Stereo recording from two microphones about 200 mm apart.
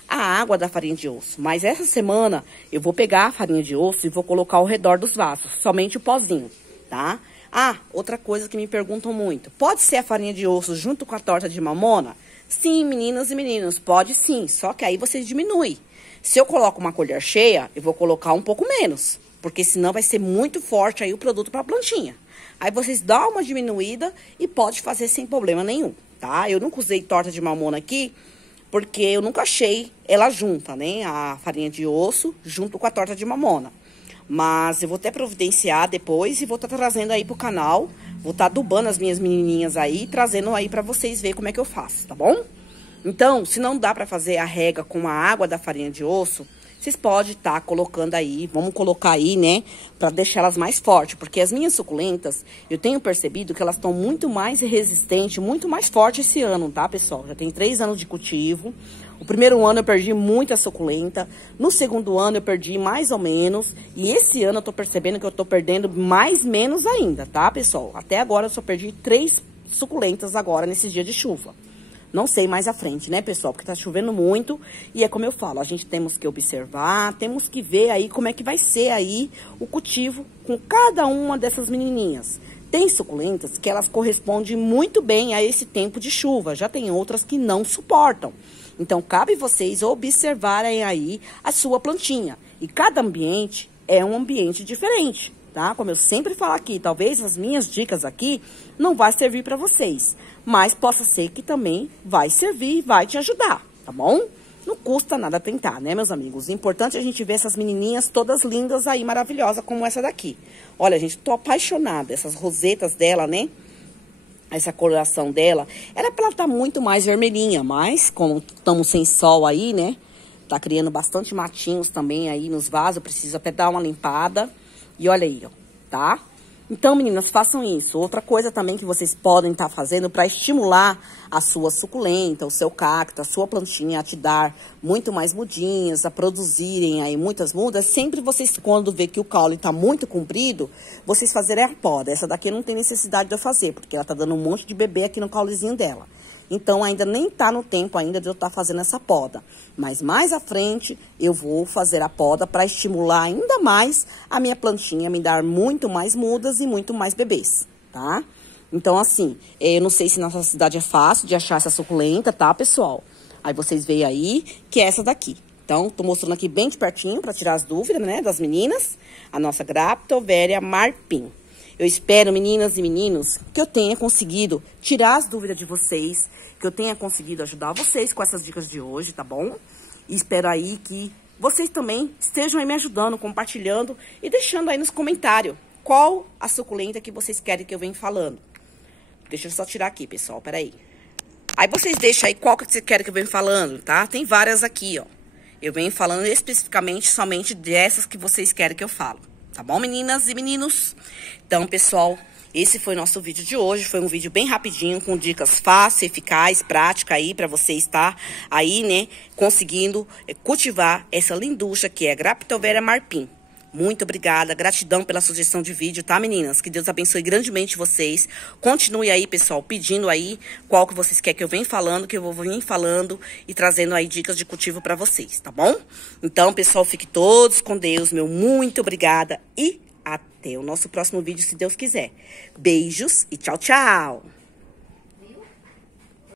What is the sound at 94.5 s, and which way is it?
Speech, 5° left (ahead or behind).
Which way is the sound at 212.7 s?
Centre (ahead or behind).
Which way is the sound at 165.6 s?
30° left (ahead or behind).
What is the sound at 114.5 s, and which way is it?
Speech, 5° left (ahead or behind).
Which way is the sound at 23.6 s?
Centre (ahead or behind).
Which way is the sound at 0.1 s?
Centre (ahead or behind).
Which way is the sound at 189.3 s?
5° left (ahead or behind).